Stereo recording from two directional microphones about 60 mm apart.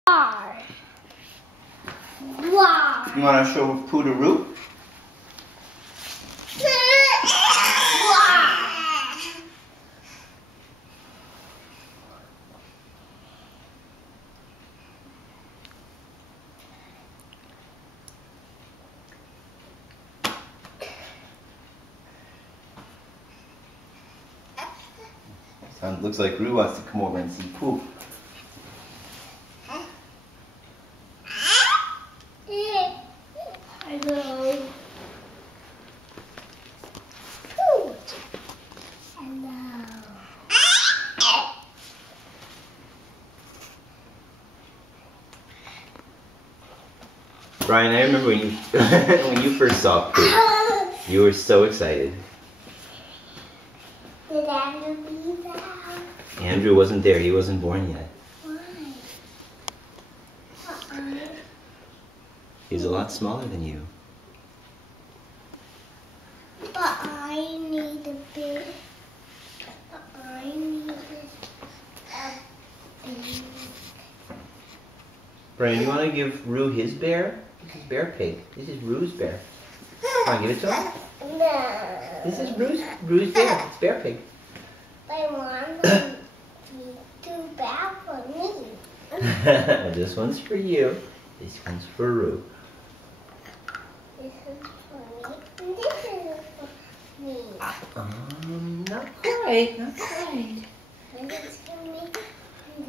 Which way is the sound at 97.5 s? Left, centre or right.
Centre.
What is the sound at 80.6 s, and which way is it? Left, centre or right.
Speech, centre.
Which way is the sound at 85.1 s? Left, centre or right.
Right.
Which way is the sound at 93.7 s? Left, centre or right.
Centre.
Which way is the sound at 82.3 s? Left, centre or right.
Right.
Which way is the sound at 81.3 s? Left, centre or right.
Right.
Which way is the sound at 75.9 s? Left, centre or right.
Right.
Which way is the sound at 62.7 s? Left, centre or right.
Centre.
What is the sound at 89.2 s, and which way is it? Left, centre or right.
Chuckle, right.